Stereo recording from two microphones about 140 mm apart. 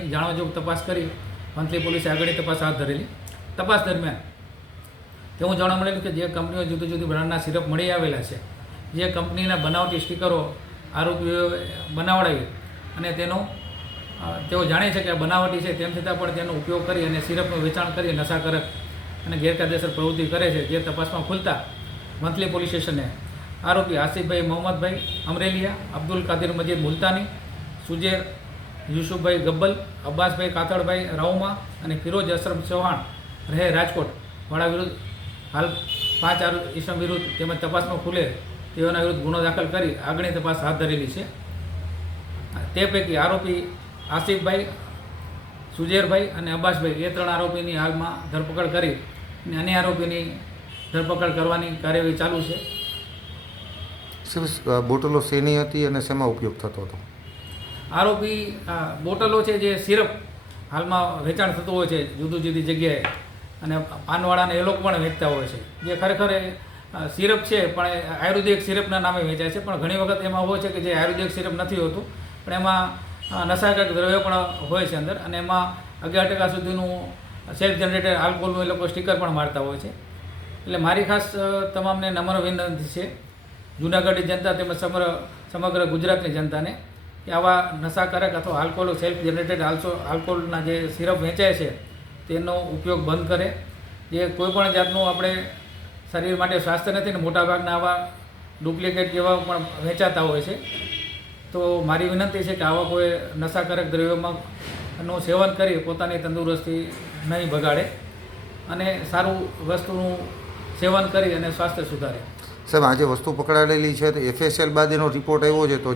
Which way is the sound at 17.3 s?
5° right (ahead or behind).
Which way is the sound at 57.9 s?
10° right (ahead or behind).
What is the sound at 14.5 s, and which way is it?
A man's voice, 10° right (ahead or behind).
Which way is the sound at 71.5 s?
5° right (ahead or behind).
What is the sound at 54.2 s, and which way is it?
Speech, 30° right (ahead or behind).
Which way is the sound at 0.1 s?
5° right (ahead or behind).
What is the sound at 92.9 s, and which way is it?
A man's voice, 5° right (ahead or behind).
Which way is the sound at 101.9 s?
5° right (ahead or behind).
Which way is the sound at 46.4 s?
5° right (ahead or behind).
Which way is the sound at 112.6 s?
30° right (ahead or behind).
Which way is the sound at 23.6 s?
5° right (ahead or behind).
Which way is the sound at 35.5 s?
10° right (ahead or behind).